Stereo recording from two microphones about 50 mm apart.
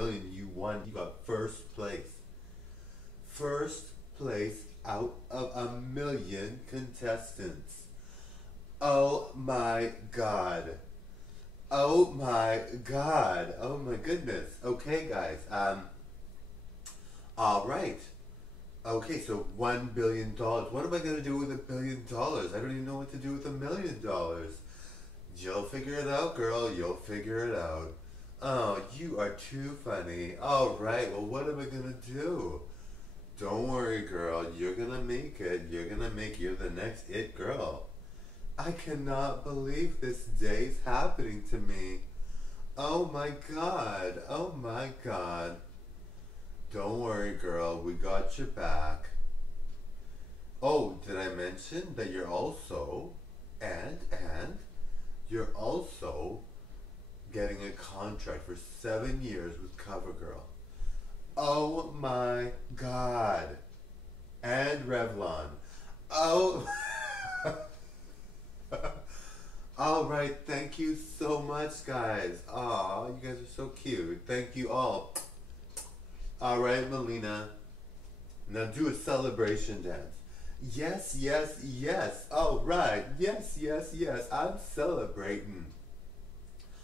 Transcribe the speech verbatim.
You won. You got first place. First place out of a million contestants. Oh my God. Oh my God. Oh my goodness. Okay, guys. Um. All right. Okay, so one billion dollars. What am I going to do with a billion dollars? I don't even know what to do with a million dollars. You'll figure it out, girl. You'll figure it out. Oh, you are too funny. All right, well, what am I going to do? Don't worry, girl. You're going to make it. You're going to make you the next it girl. I cannot believe this day's happening to me. Oh, my God. Oh, my God. Don't worry, girl. We got your back. Oh, did I mention that you're also, and, and, you're also getting a contract for seven years with CoverGirl. Oh my God. And Revlon. Oh. All right. Thank you so much, guys. Aw, you guys are so cute. Thank you all. All right, Melina. Now do a celebration dance. Yes, yes, yes. All right. Yes, yes, yes. I'm celebrating.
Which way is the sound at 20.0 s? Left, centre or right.
Centre.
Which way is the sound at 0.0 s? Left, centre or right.
Centre.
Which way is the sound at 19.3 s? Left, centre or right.
Centre.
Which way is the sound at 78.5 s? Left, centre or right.
Centre.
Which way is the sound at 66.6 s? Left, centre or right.
Centre.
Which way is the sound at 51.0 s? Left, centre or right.
Centre.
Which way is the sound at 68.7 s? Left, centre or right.
Centre.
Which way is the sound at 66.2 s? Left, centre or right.
Centre.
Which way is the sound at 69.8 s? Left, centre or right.
Centre.